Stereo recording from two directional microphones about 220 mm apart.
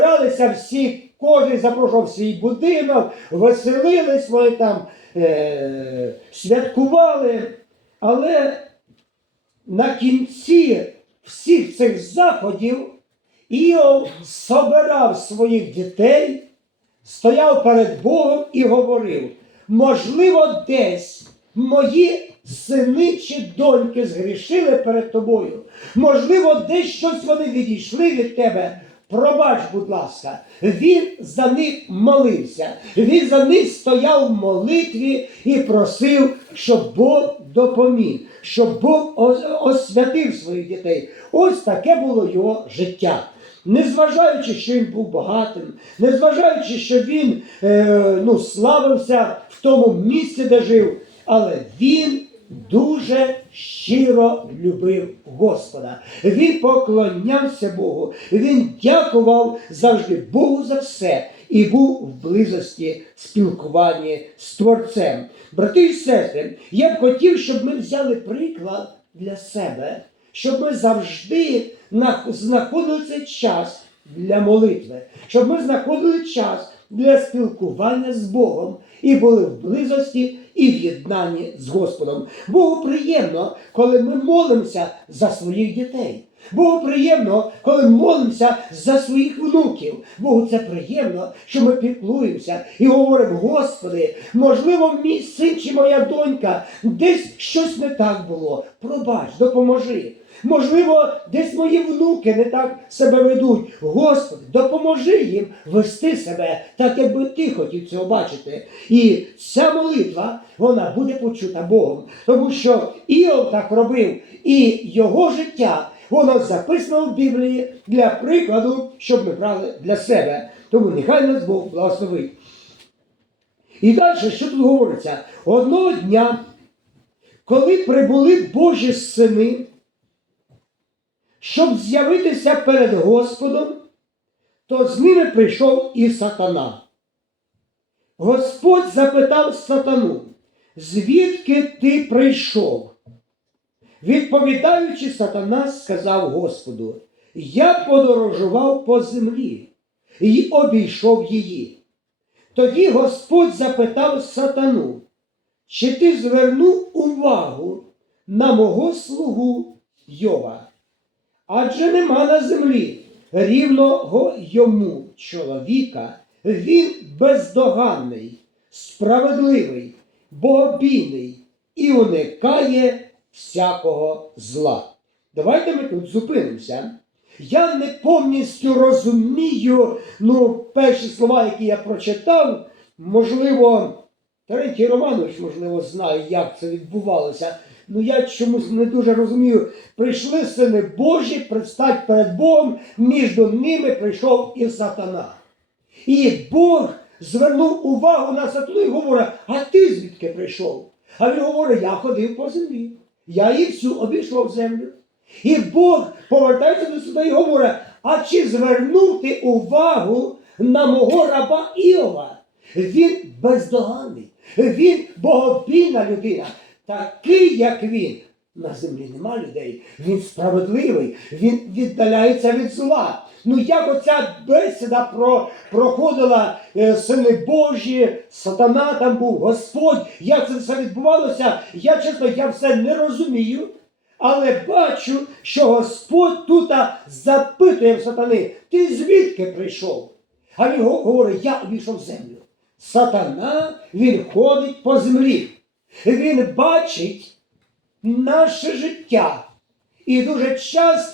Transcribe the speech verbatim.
Збиралися всі, кожен запрошував свій будинок, веселились ми там, е- святкували. Але на кінці всіх цих заходів Іов собирав своїх дітей, стояв перед Богом і говорив: можливо, десь мої сини чи доньки згрішили перед тобою, можливо, десь щось вони відійшли від тебе, пробач, будь ласка. Він за них молився, він за них стояв в молитві і просив, щоб Бог допоміг, щоб Бог освятив своїх дітей. Ось таке було його життя. Незважаючи, що він був багатим, незважаючи, що він е, ну, славився в тому місці, де жив, але він дуже щиро любив Господа. Він поклонявся Богу, він дякував завжди Богу за все і був в близості спілкування з Творцем. Брати і сестри, я б хотів, щоб ми взяли приклад для себе, щоб ми завжди знаходили цей час для молитви, щоб ми знаходили час для спілкування з Богом і були в близості і в єднанні з Господом. Богу приємно, коли ми молимося за своїх дітей. Богу приємно, коли молимося за своїх внуків. Богу це приємно, що ми піклуємося і говоримо: Господи, можливо, мій син чи моя донька, десь щось не так було. Пробач, допоможи. Можливо, десь мої внуки не так себе ведуть. Господи, допоможи їм вести себе так, як би Ти хотів цього бачити. І ця молитва, вона буде почута Богом. Тому що Іов так робив, і його життя, воно записано в Біблії для прикладу, щоб ми брали для себе. Тому нехай нас Бог благословить. І далі, що тут говориться? Одного дня, коли прибули Божі сини, щоб з'явитися перед Господом, то з ними прийшов і сатана. Господь запитав сатану: звідки ти прийшов? Відповідаючи, сатана сказав Господу: я подорожував по землі і обійшов її. Тоді Господь запитав сатану: чи ти звернув увагу на мого слугу Йова? Адже нема на землі рівного йому чоловіка, він бездоганний, справедливий, богобійний і уникає всякого зла. Давайте ми тут зупинимося. Я не повністю розумію, ну, перші слова, які я прочитав, можливо, Терентій Романович, можливо, знає, як це відбувалося. Ну, я чомусь не дуже розумію. Прийшли сини Божі, предстать перед Богом, між ними прийшов і сатана. І Бог звернув увагу на сатану і говорить: а ти звідки прийшов? А він говорить: я ходив по землі. Я її всю обійшов землю. І Бог повертається до сатани і говорить: а чи звернув ти увагу на мого раба Іова? Він бездоганний, він богобійна людина. Такий, як він, на землі нема людей. Він справедливий, він віддаляється від зла. Ну, як оця бесіда про, проходила е, сини Божі, сатана там був, Господь, як це все відбувалося, я, чесно, я все не розумію. Але бачу, що Господь тут запитує в сатани: ти звідки прийшов? А він говорить: я обійшов землю. Сатана, він ходить по землі. Він бачить наше життя. І дуже часто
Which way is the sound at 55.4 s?
30° right (ahead or behind).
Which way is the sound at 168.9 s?
30° right (ahead or behind).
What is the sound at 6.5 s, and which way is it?
Speech, 30° right (ahead or behind).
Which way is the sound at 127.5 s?
30° right (ahead or behind).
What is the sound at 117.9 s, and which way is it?
Speech, 30° right (ahead or behind).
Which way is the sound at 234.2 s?
35° right (ahead or behind).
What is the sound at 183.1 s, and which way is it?
Speech, 30° right (ahead or behind).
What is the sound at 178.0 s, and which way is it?
A man's voice, 30° right (ahead or behind).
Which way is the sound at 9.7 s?
30° right (ahead or behind).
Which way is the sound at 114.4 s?
30° right (ahead or behind).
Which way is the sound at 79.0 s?
30° right (ahead or behind).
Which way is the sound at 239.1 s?
30° right (ahead or behind).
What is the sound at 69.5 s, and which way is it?
Speech, 35° right (ahead or behind).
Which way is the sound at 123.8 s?
30° right (ahead or behind).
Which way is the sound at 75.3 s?
30° right (ahead or behind).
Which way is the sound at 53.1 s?
35° right (ahead or behind).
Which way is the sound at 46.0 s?
30° right (ahead or behind).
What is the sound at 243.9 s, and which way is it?
Speech, 30° right (ahead or behind).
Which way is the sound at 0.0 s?
30° right (ahead or behind).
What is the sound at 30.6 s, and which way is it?
Speech, 30° right (ahead or behind).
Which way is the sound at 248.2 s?
30° right (ahead or behind).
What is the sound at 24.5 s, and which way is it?
Speech, 35° right (ahead or behind).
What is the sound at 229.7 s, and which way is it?
Speech, 30° right (ahead or behind).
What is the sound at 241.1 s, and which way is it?
Speech, 30° right (ahead or behind).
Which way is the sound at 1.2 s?
30° right (ahead or behind).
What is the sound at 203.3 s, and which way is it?
Speech, 30° right (ahead or behind).